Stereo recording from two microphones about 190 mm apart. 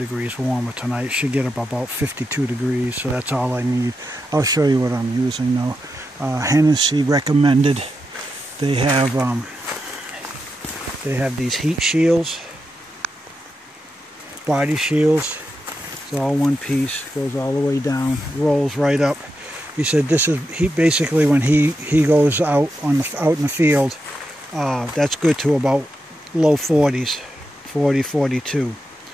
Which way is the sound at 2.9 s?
10° right (ahead or behind).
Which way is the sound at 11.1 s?
5° right (ahead or behind).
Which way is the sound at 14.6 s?
5° right (ahead or behind).